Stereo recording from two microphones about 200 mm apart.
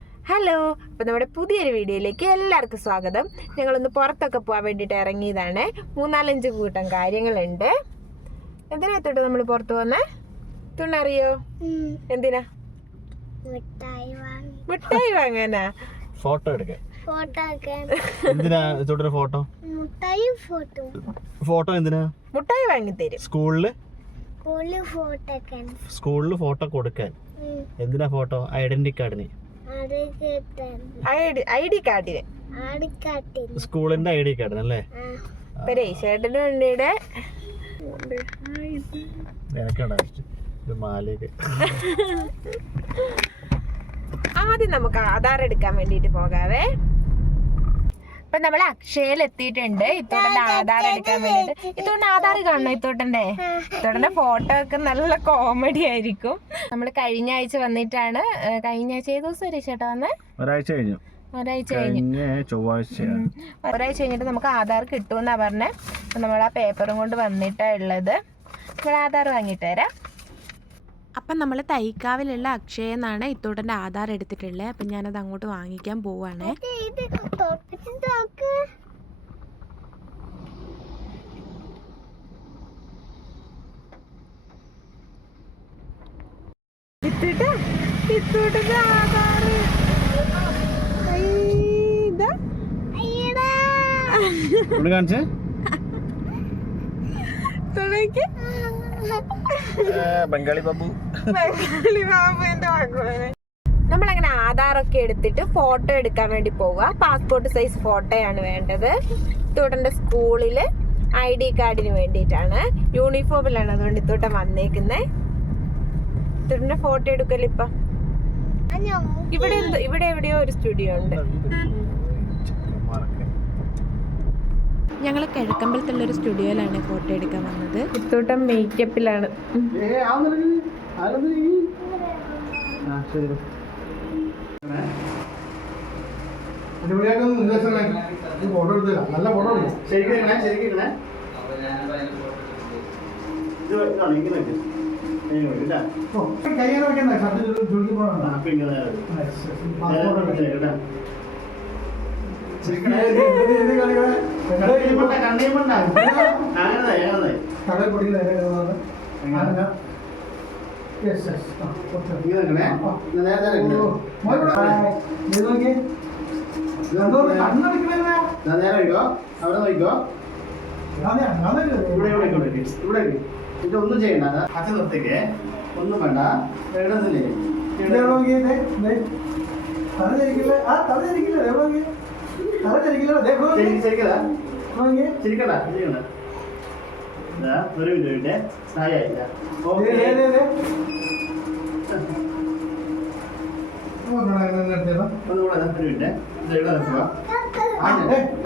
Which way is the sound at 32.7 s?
80° left.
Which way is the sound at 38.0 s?
15° left (ahead or behind).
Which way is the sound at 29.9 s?
70° left (ahead or behind).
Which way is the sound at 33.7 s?
5° right (ahead or behind).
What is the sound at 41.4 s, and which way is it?
Speech, 5° right (ahead or behind).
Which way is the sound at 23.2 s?
5° right (ahead or behind).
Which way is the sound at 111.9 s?
10° right (ahead or behind).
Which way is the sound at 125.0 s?
Centre (ahead or behind).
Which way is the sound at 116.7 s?
5° right (ahead or behind).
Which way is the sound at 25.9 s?
5° right (ahead or behind).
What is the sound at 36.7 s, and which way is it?
Speech, 40° left (ahead or behind).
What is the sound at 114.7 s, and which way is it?
Speech, 5° right (ahead or behind).